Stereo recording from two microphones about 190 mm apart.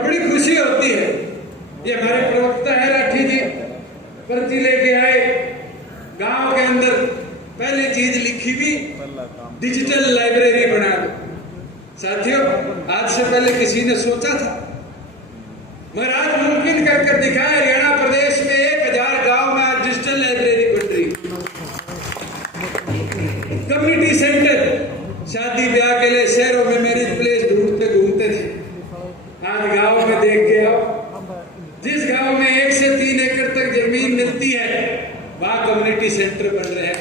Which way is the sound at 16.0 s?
65° left (ahead or behind).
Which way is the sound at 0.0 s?
65° left (ahead or behind).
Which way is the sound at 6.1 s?
60° left (ahead or behind).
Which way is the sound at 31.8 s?
60° left (ahead or behind).